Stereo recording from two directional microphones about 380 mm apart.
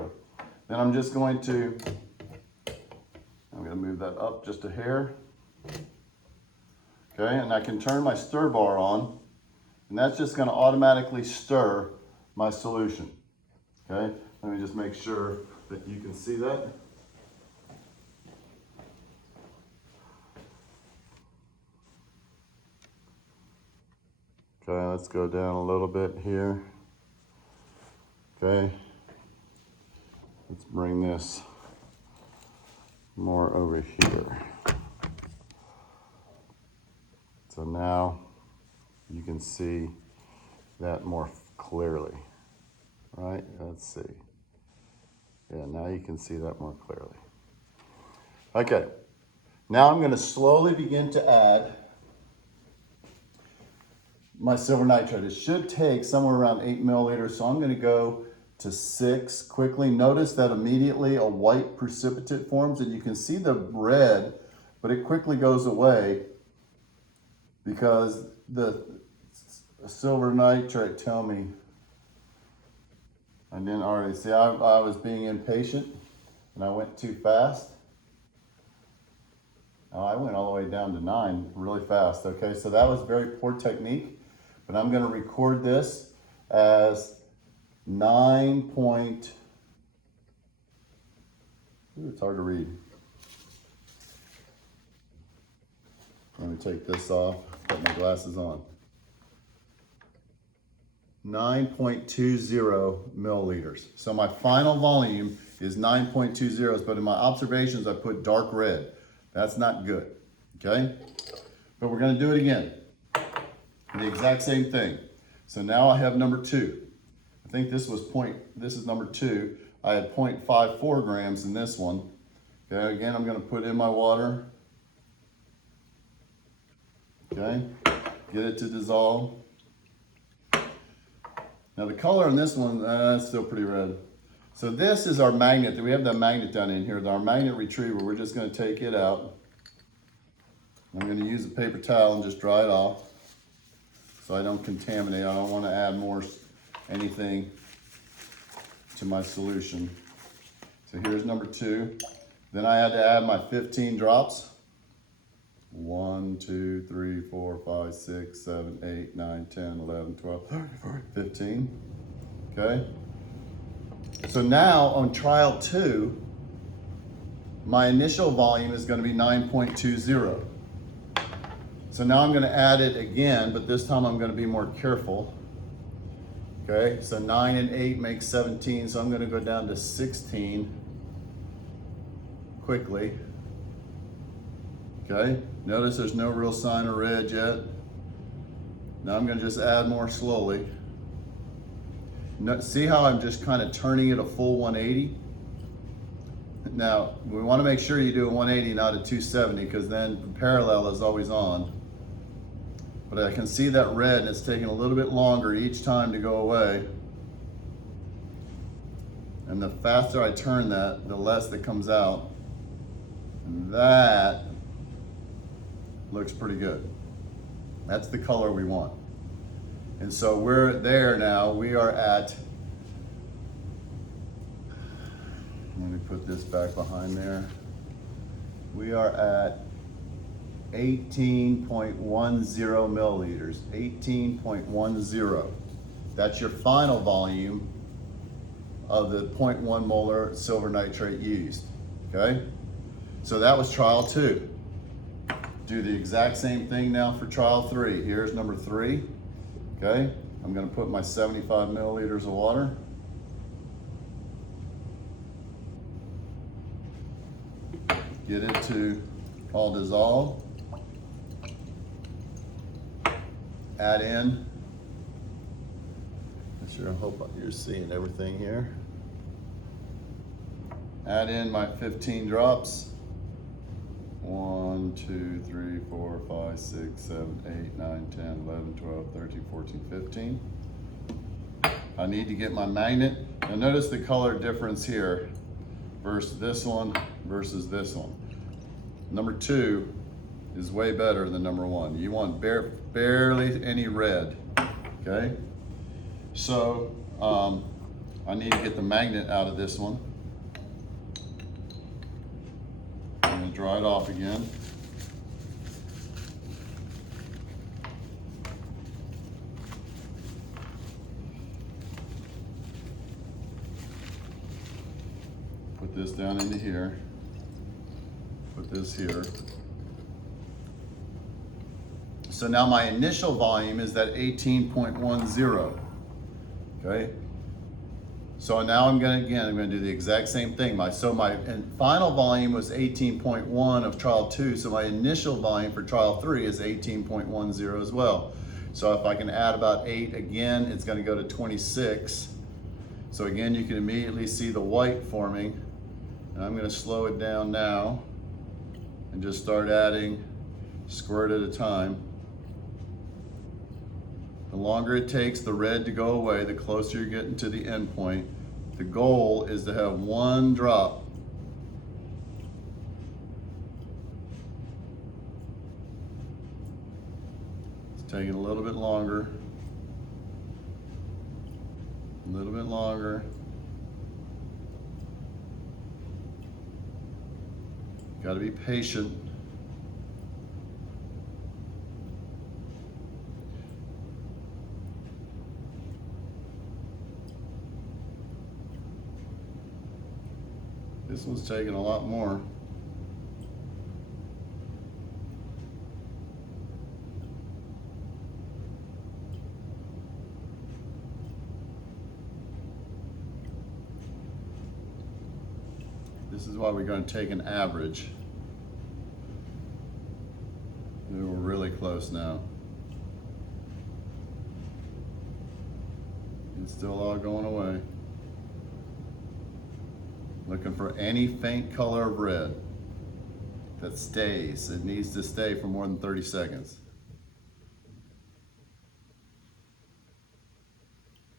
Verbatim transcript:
Then I'm just going to, I'm going to move that up just a hair. Okay, and I can turn my stir bar on, and that's just going to automatically stir my solution. Okay, let me just make sure that you can see that. Okay, let's go down a little bit here. Okay, let's bring this more over here. So now you can see that more clearly, right? Let's see. Yeah, now you can see that more clearly. Okay, now I'm going to slowly begin to add my silver nitrate. It should take somewhere around eight milliliters, so I'm going to go to six quickly. Notice that immediately a white precipitate forms, and you can see the red, but it quickly goes away because the silver nitrate, tell me, I didn't already see, I, I was being impatient and I went too fast. Oh, I went all the way down to nine really fast. Okay, so that was very poor technique, but I'm going to record this as nine point, ooh, it's hard to read. Let me take this off, put my glasses on. nine point two zero milliliters. So my final volume is nine point two zeros, but in my observations, I put dark red. That's not good, okay? But we're gonna do it again. The exact same thing. So now I have number two. I think this was point, this is number two. I had zero point five four grams in this one. Okay, again, I'm gonna put in my water. Okay, get it to dissolve. Now the color on this one, uh, it's still pretty red. So this is our magnet. We have that magnet down in here, our magnet retriever. We're just gonna take it out. I'm gonna use a paper towel and just dry it off so I don't contaminate. I don't wanna add more anything to my solution. So here's number two. Then I had to add my fifteen drops. one, two, three, four, five, six, seven, eight, nine, ten, eleven, twelve, thirteen, fourteen, fifteen. Okay? So now on trial two, my initial volume is going to be nine point two zero. So now I'm going to add it again, but this time I'm going to be more careful. Okay? So nine and eight makes seventeen, so I'm going to go down to sixteen quickly. Okay, notice there's no real sign of red yet. Now I'm gonna just add more slowly. See how I'm just kind of turning it a full one eighty? Now, we wanna make sure you do a one eighty, not a two seventy, because then parallel is always on. But I can see that red and it's taking a little bit longer each time to go away. And the faster I turn that, the less that comes out. And that looks pretty good. That's the color we want. And so we're there now. We are at Let me put this back behind there. We are at eighteen point one zero milliliters, eighteen point one zero. That's your final volume of the zero point one molar silver nitrate used, okay? So that was trial two. Do the exact same thing now for trial three. Here's number three, okay? I'm gonna put my seventy-five milliliters of water. Get it to all dissolve. Add in. I'm sure I hope you're seeing everything here. Add in my fifteen drops. one, two, three, four, five, six, seven, eight, nine, ten, eleven, twelve, thirteen, fourteen, fifteen. I need to get my magnet. Now notice the color difference here versus this one versus this one. Number two is way better than number one. You want bare, barely any red, okay? So um, I need to get the magnet out of this one. I'm gonna dry it off again. Put this down into here. Put this here. So now my initial volume is that eighteen point one zero, okay? So now I'm gonna, again, I'm gonna do the exact same thing. My, so my final volume was eighteen point one of trial two, so my initial volume for trial three is eighteen point one zero as well. So if I can add about eight again, it's gonna go to twenty-six. So again, you can immediately see the white forming. And I'm gonna slow it down now and just start adding squirt at a time. The longer it takes the red to go away, the closer you're getting to the end point. The goal is to have one drop it's taking a little bit longer, a little bit longer. Got to be patient. This one's taking a lot more. This is why we're going to take an average. We're really close now. It's still all going away. Looking for any faint color of red that stays. It needs to stay for more than thirty seconds.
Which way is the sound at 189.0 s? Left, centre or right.
Centre.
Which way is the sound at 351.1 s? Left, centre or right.
Centre.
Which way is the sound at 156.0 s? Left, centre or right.
Centre.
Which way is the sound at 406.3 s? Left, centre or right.
Centre.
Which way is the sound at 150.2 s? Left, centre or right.
Centre.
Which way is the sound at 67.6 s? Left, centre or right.
Centre.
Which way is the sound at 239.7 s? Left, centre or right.
Centre.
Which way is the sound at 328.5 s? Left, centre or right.
Centre.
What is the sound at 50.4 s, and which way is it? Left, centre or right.
Speech, centre.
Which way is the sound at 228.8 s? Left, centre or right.
Centre.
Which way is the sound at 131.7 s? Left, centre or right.
Centre.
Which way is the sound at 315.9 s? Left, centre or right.
Centre.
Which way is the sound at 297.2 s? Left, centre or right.
Centre.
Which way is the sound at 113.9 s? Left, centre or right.
Centre.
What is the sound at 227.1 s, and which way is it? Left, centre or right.
Speech, centre.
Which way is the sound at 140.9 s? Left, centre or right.
Centre.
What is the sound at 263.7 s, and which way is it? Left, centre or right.
Speech, centre.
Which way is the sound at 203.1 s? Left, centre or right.
Centre.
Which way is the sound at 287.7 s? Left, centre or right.
Centre.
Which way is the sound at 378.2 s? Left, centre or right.
Centre.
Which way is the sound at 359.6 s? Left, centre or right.
Centre.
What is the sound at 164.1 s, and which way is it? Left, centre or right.
Speech, centre.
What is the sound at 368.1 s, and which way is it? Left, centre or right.
Speech, centre.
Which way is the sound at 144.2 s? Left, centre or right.
Centre.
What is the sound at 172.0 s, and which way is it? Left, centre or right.
Speech, centre.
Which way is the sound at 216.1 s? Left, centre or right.
Centre.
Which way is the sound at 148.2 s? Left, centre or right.
Centre.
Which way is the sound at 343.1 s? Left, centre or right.
Centre.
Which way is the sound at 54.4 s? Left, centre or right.
Centre.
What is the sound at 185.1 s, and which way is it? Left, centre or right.
Speech, centre.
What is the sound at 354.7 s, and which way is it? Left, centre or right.
Speech, centre.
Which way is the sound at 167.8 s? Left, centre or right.
Centre.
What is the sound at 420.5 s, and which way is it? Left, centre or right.
Speech, centre.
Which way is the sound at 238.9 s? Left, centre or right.
Centre.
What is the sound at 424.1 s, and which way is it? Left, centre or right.
Speech, centre.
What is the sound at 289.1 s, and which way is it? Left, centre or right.
A man's voice, centre.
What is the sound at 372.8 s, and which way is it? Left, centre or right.
Speech, centre.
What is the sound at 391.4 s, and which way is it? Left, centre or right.
Speech, centre.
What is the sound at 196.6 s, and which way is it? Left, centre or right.
Speech, centre.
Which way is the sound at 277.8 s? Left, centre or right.
Centre.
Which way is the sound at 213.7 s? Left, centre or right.
Centre.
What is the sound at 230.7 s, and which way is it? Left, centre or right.
Speech, centre.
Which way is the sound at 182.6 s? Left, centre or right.
Centre.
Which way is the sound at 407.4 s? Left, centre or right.
Centre.